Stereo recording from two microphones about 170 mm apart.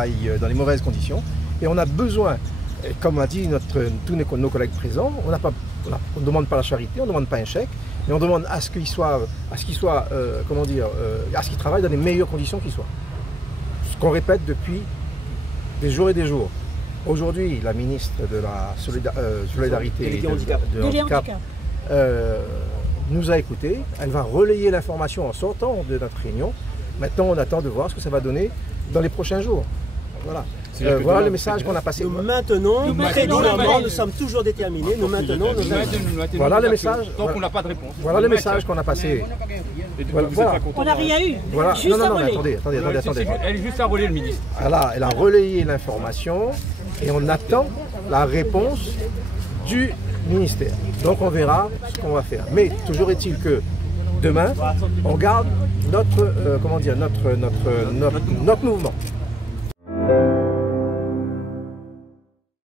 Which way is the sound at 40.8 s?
35° right (ahead or behind).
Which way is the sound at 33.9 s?
20° right (ahead or behind).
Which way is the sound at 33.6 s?
35° right (ahead or behind).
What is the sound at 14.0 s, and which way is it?
Speech, 10° left (ahead or behind).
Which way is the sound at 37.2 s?
Centre (ahead or behind).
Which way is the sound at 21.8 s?
10° left (ahead or behind).